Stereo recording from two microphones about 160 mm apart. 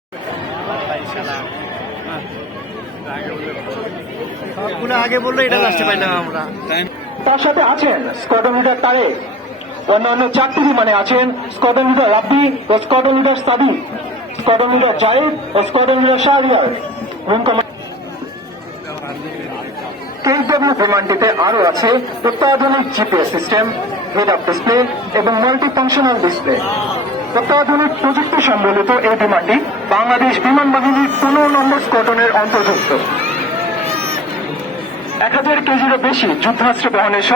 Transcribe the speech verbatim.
আগে বললো এটা আসতে পাইলাম আমরা। তার সাথে আছেন স্কোয়াড্রন লিডার তারেক, অন্যান্য চারটি বিমানে আছেন স্কোয়াড্রন লিডার রাব্বি ও স্কোয়াড্রন লিডার সাদি, স্কোয়াড্রন লিডার জায়েদ ও স্কোয়াড্রন লিডার শাহরিয়ার। কেএসডব্লিউ বিমানটিতে আরো আছে অত্যাধুনিক GPS system, head up display এবং মাল্টি ফাংশনাল ডিসপ্লে। অত্যাধুনিক প্রযুক্তি সম্বলিত এই বিমানটি বাংলাদেশ বিমান বাহিনীর পনেরো নম্বর স্কোয়াড্রনের অন্তর্ভুক্ত। এক হাজার কেজিরও বেশি যুদ্ধাস্ত্র বহনের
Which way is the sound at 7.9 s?
30° right (ahead or behind).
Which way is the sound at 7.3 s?
45° right (ahead or behind).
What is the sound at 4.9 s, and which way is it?
A man's voice, 15° left (ahead or behind).